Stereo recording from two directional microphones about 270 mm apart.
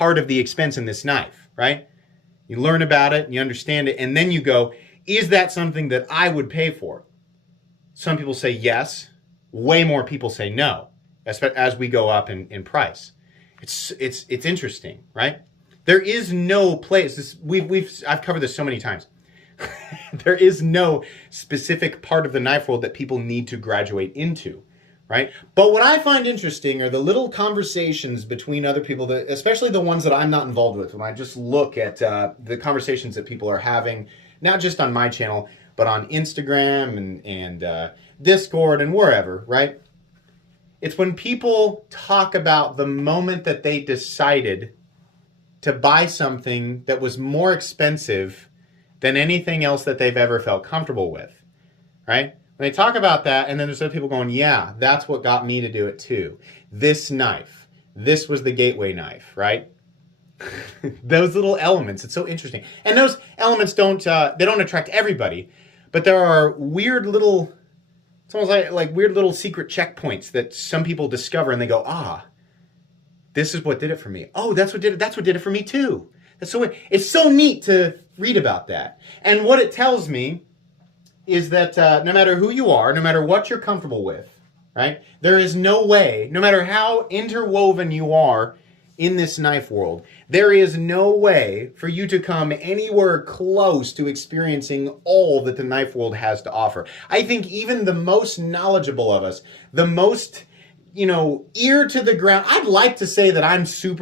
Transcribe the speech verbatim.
part of the expense in this knife, right? You learn about it, you understand it, and then you go, is that something that I would pay for? Some people say yes. Way more people say no, as we go up in, in price. It's it's it's interesting, right? There is no place. This, we've we've I've covered this so many times. There is no specific part of the knife world that people need to graduate into, right? But what I find interesting are the little conversations between other people, that, especially the ones that I'm not involved with. When I just look at uh, the conversations that people are having, not just on my channel, but on Instagram and and uh, Discord and wherever, right? It's when people talk about the moment that they decided to buy something that was more expensive than anything else that they've ever felt comfortable with, right? When they talk about that, and then there's other people going, yeah, that's what got me to do it too. This knife, this was the gateway knife, right? Those little elements, it's so interesting. And those elements don't, uh, they don't attract everybody, but there are weird little, it's almost like, like weird little secret checkpoints that some people discover and they go, ah, this is what did it for me. Oh, that's what did it, that's what did it for me too. That's so, it's so neat to read about that. And what it tells me is that uh, no matter who you are, no matter what you're comfortable with, right? There is no way, no matter how interwoven you are in this knife world, there is no way for you to come anywhere close to experiencing all that the knife world has to offer. I think even the most knowledgeable of us, the most, you know, ear to the ground, I'd like to say that I'm super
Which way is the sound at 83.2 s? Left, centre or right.
Centre.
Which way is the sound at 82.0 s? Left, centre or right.
Left.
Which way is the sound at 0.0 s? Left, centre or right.
Centre.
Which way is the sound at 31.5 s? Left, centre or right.
Centre.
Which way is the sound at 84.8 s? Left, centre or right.
Right.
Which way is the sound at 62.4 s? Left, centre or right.
Centre.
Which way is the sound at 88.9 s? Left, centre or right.
Centre.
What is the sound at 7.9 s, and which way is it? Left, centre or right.
Speech, centre.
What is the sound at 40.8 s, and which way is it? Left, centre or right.
Speech, centre.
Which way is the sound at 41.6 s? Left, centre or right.
Centre.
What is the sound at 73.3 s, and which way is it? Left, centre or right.
Speech, centre.